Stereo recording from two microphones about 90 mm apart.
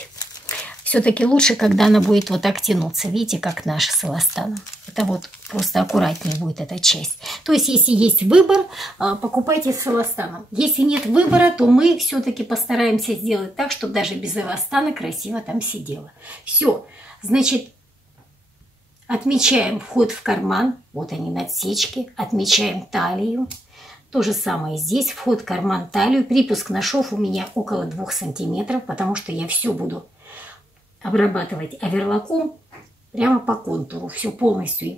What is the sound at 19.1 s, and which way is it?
Speech, 10° right (ahead or behind).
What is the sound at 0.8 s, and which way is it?
Speech, 15° left (ahead or behind).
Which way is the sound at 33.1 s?
10° right (ahead or behind).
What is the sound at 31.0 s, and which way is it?
Speech, 5° left (ahead or behind).